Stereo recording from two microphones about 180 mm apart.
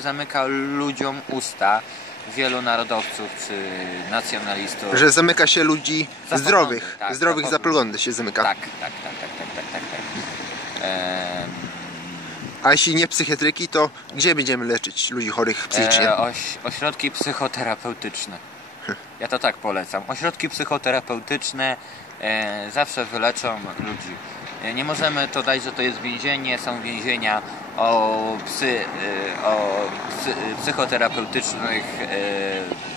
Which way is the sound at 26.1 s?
65° right (ahead or behind).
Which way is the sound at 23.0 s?
10° left (ahead or behind).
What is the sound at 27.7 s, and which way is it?
Speech, 10° left (ahead or behind).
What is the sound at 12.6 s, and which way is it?
Speech, 20° left (ahead or behind).